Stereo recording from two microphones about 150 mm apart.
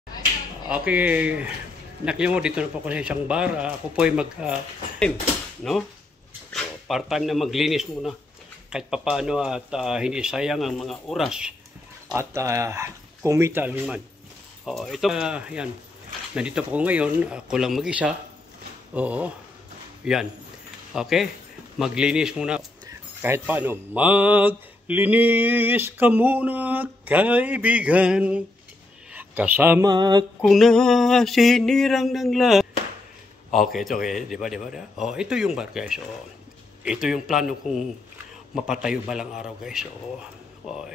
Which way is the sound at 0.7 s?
10° right (ahead or behind).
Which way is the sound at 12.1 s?
20° right (ahead or behind).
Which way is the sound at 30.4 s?
Centre (ahead or behind).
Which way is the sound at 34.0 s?
Centre (ahead or behind).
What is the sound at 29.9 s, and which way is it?
Mantra, 30° right (ahead or behind).